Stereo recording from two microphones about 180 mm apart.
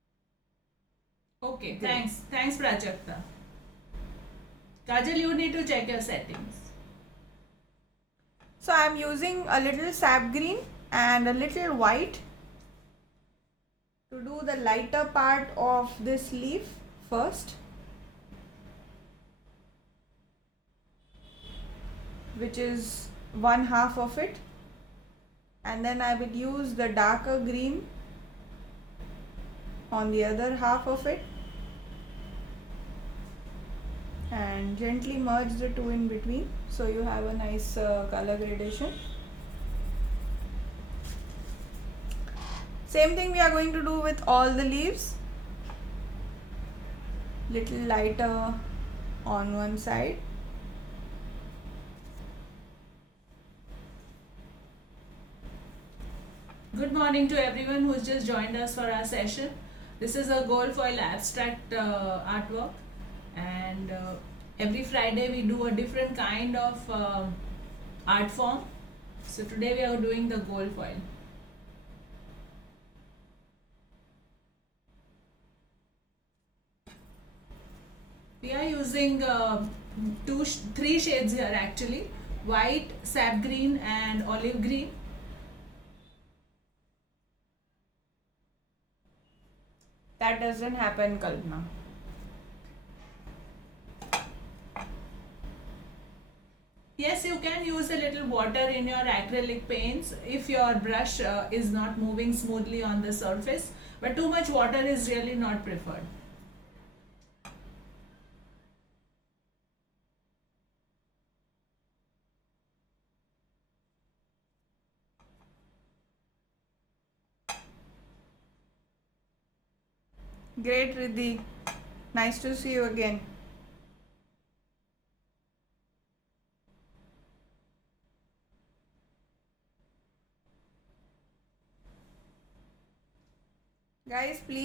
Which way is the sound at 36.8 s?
20° right (ahead or behind).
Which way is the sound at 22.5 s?
20° right (ahead or behind).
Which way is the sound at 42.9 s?
20° right (ahead or behind).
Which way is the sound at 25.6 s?
15° right (ahead or behind).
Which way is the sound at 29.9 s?
20° right (ahead or behind).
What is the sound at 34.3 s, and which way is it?
A woman's voice, 20° right (ahead or behind).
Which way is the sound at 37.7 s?
30° right (ahead or behind).